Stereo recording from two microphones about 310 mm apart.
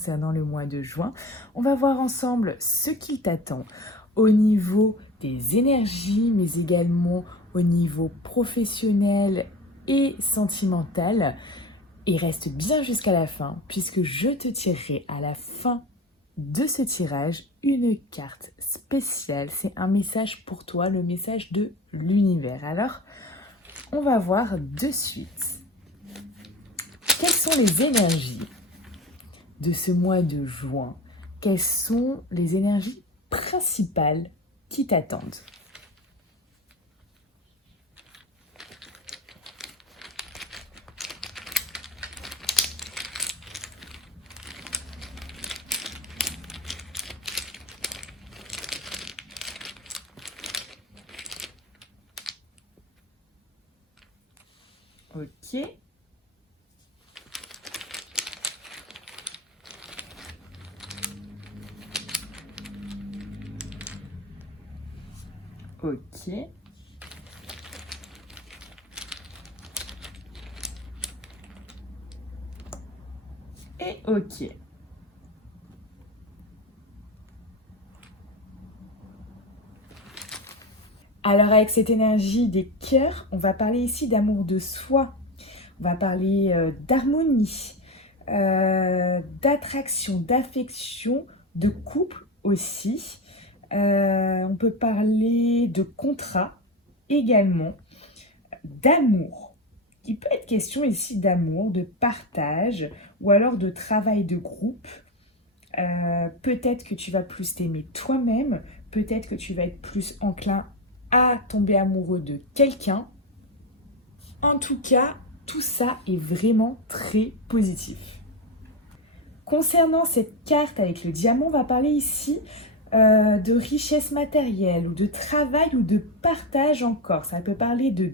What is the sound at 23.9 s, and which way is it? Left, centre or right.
Speech, centre.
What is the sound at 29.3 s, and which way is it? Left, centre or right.
Speech, centre.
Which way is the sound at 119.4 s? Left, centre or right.
Centre.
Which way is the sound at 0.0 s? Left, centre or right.
Centre.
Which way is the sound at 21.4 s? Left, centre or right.
Centre.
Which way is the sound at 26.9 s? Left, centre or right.
Centre.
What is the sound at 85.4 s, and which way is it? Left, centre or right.
A woman's voice, centre.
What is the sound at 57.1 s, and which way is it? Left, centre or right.
Crumpling, centre.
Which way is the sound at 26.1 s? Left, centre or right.
Centre.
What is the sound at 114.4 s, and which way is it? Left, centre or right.
A woman's voice, left.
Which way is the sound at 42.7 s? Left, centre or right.
Centre.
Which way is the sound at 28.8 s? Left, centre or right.
Centre.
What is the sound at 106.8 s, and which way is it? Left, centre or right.
A woman's voice, centre.